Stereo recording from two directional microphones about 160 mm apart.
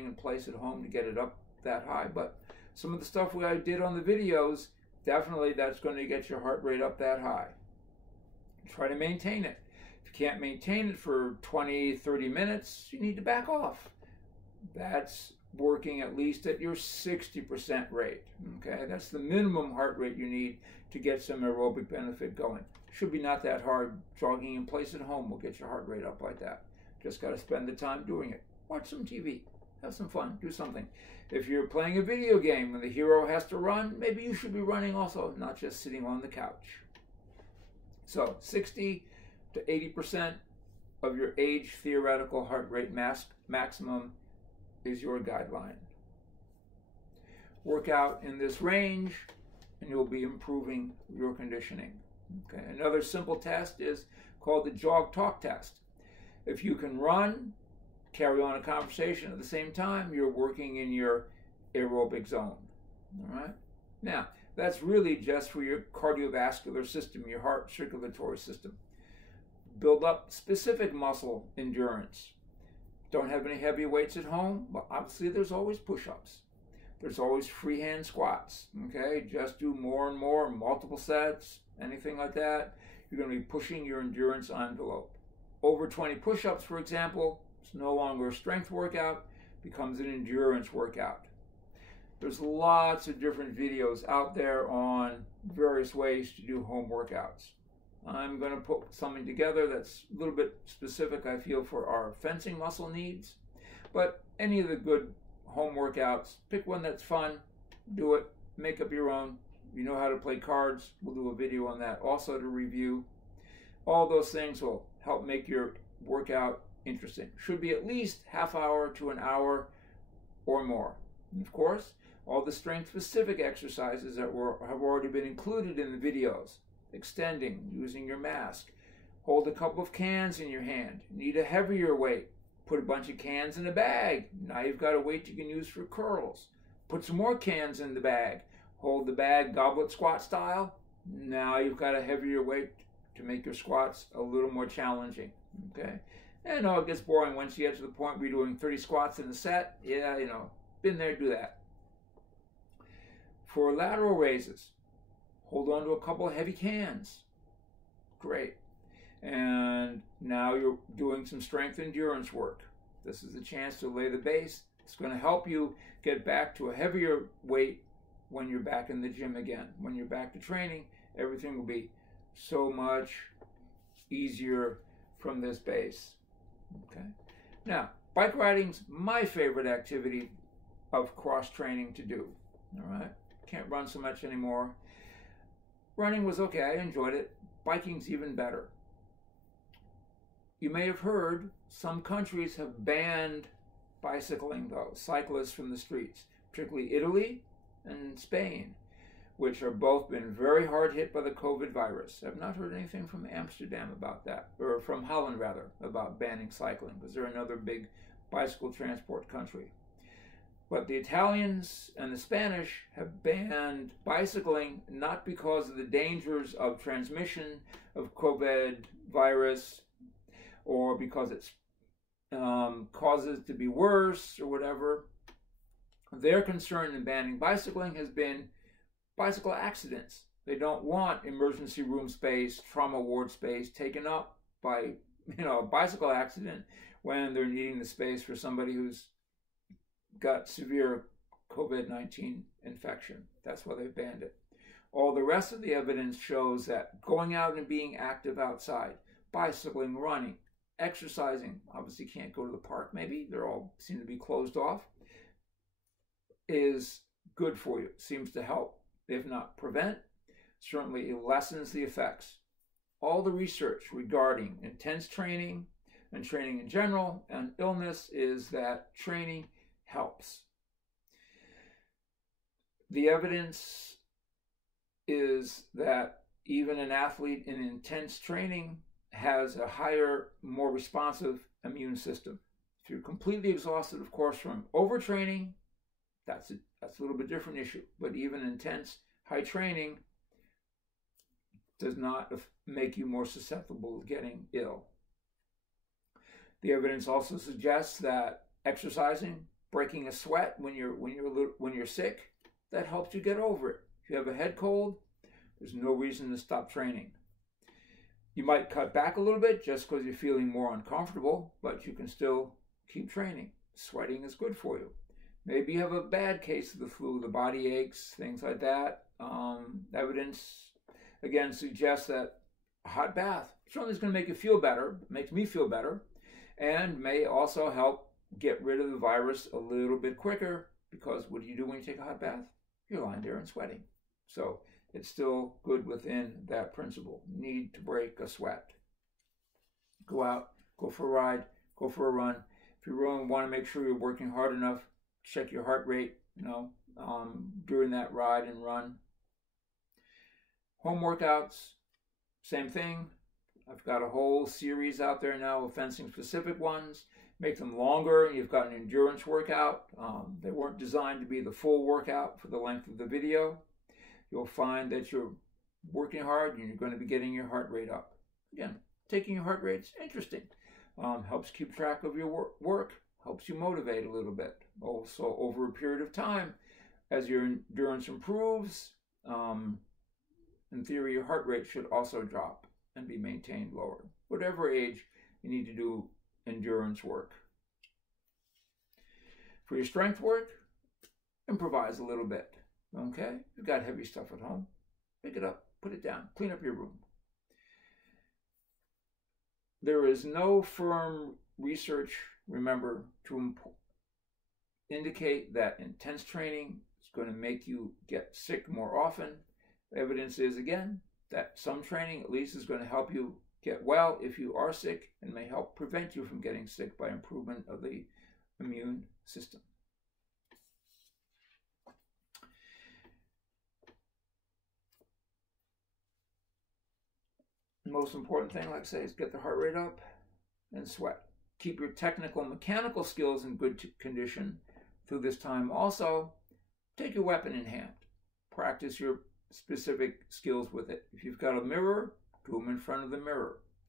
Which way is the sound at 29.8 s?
15° left (ahead or behind).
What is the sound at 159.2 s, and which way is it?
Speech, 15° left (ahead or behind).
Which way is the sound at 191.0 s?
25° left (ahead or behind).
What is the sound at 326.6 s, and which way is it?
Speech, 15° left (ahead or behind).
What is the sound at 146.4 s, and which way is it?
Speech, 15° left (ahead or behind).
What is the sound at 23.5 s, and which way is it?
A man's voice, 15° left (ahead or behind).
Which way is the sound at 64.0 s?
15° left (ahead or behind).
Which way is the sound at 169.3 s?
15° left (ahead or behind).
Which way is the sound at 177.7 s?
15° left (ahead or behind).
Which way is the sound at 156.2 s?
15° left (ahead or behind).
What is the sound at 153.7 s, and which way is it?
Speech, 15° left (ahead or behind).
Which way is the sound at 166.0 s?
15° left (ahead or behind).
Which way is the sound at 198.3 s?
15° left (ahead or behind).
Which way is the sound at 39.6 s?
15° left (ahead or behind).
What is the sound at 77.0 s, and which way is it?
Speech, 15° left (ahead or behind).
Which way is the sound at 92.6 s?
15° left (ahead or behind).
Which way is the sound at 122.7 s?
15° left (ahead or behind).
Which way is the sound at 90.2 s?
15° left (ahead or behind).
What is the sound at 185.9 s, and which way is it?
Speech, 15° left (ahead or behind).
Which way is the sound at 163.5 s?
15° left (ahead or behind).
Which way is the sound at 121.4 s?
15° left (ahead or behind).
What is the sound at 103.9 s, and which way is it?
Speech, 15° left (ahead or behind).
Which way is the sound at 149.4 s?
15° left (ahead or behind).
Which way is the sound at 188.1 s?
15° left (ahead or behind).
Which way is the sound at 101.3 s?
15° left (ahead or behind).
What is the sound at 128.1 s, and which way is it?
Speech, 15° left (ahead or behind).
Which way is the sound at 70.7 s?
15° left (ahead or behind).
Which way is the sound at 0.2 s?
15° left (ahead or behind).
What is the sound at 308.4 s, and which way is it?
Speech, 15° left (ahead or behind).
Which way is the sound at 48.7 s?
10° left (ahead or behind).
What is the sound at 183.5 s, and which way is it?
Speech, 15° left (ahead or behind).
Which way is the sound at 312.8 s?
15° left (ahead or behind).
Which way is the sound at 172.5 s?
15° left (ahead or behind).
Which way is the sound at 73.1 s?
15° left (ahead or behind).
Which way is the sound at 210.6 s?
15° left (ahead or behind).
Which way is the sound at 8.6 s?
15° left (ahead or behind).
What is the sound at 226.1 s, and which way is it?
Speech, 15° left (ahead or behind).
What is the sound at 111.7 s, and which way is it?
Speech, 15° left (ahead or behind).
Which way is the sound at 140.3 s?
20° left (ahead or behind).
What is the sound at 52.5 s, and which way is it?
Speech, 15° left (ahead or behind).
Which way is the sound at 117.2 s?
20° left (ahead or behind).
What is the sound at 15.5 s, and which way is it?
Speech, 15° left (ahead or behind).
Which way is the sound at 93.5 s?
15° left (ahead or behind).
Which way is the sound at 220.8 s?
15° left (ahead or behind).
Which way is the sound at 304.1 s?
15° left (ahead or behind).